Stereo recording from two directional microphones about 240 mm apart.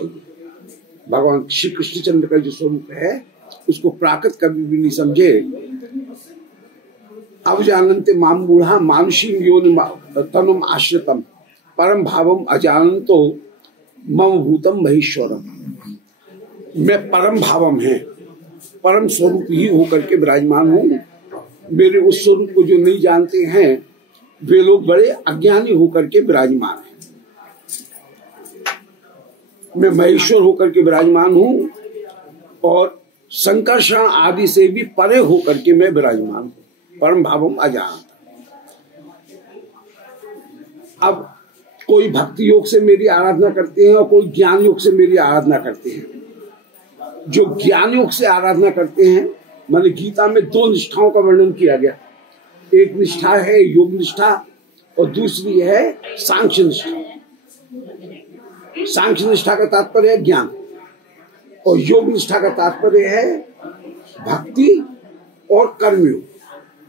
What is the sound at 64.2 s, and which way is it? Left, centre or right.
Speech, right.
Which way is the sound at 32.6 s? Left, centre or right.
Right.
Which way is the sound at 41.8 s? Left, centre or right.
Right.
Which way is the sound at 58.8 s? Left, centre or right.
Right.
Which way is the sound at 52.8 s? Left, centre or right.
Right.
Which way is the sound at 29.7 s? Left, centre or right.
Right.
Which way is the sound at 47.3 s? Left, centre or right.
Right.